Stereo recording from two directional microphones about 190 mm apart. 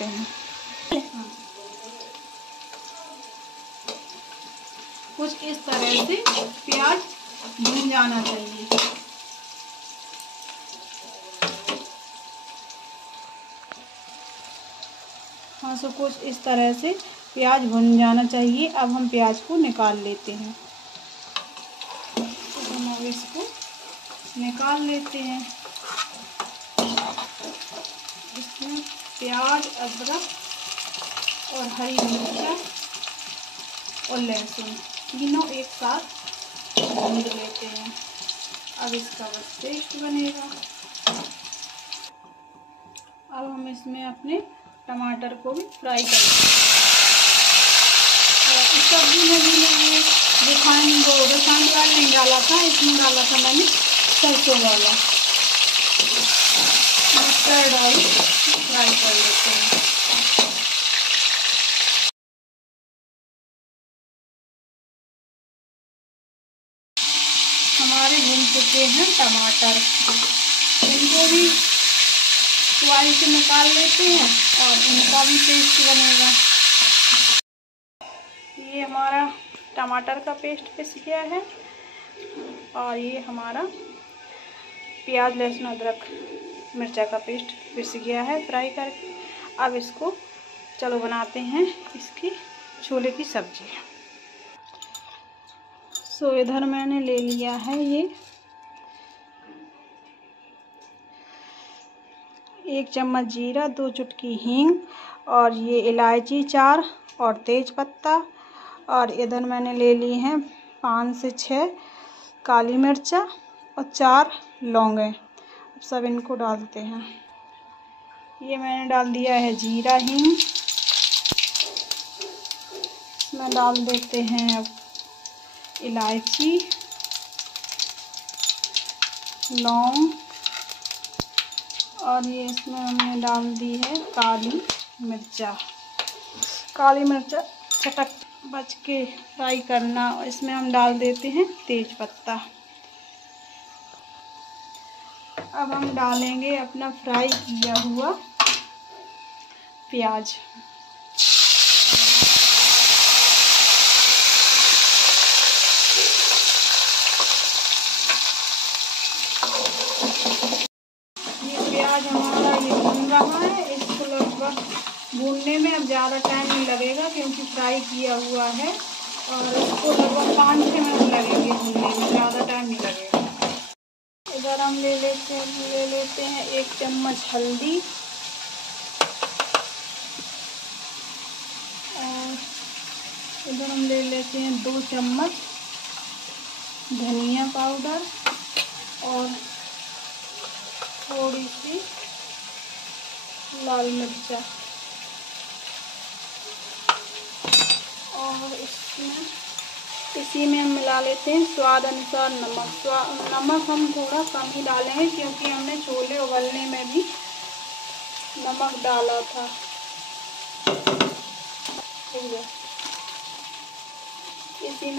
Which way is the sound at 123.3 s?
20° right (ahead or behind).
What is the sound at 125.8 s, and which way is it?
A woman's voice, 10° right (ahead or behind).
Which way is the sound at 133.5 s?
15° right (ahead or behind).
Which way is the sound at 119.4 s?
10° right (ahead or behind).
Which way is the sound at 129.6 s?
5° right (ahead or behind).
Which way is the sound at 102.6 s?
10° right (ahead or behind).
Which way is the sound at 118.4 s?
10° right (ahead or behind).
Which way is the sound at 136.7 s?
Centre (ahead or behind).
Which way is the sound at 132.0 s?
10° right (ahead or behind).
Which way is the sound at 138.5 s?
15° right (ahead or behind).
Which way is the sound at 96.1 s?
10° right (ahead or behind).